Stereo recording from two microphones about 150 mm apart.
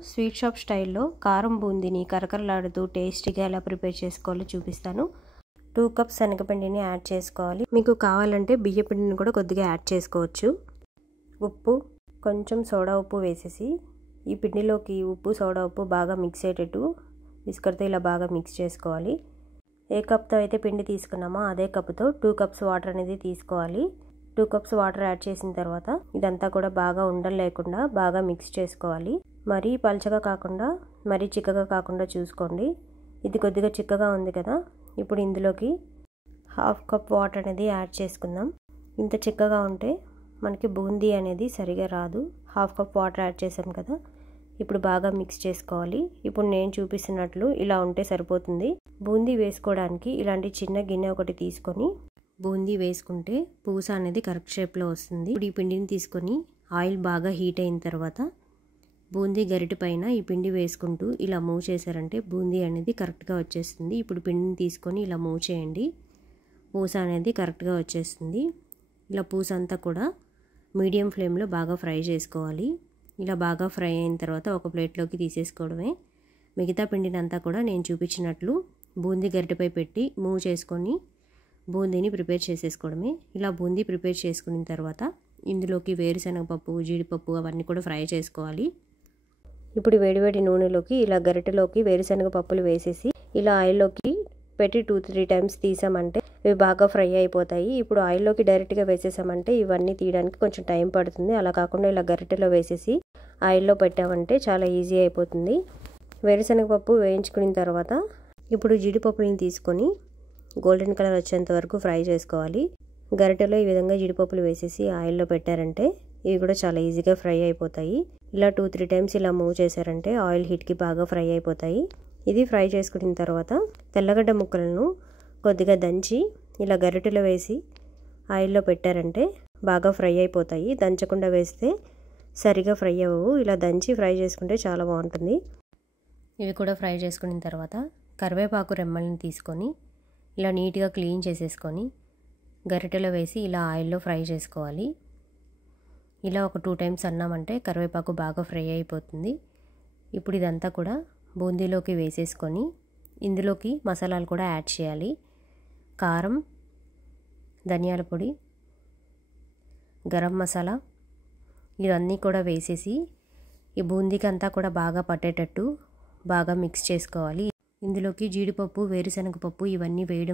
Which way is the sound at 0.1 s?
5° left (ahead or behind).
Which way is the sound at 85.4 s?
10° right (ahead or behind).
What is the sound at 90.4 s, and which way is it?
A woman's voice, 25° right (ahead or behind).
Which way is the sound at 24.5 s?
10° right (ahead or behind).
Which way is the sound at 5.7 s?
20° right (ahead or behind).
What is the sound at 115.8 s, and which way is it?
A woman's voice, 60° right (ahead or behind).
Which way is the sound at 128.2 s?
5° right (ahead or behind).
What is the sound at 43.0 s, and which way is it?
Speech, 10° right (ahead or behind).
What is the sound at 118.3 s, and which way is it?
A woman's voice, 5° right (ahead or behind).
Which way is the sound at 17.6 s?
50° right (ahead or behind).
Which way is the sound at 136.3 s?
25° right (ahead or behind).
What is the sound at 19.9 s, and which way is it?
Speech, 15° right (ahead or behind).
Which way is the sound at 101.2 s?
25° right (ahead or behind).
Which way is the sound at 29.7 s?
10° right (ahead or behind).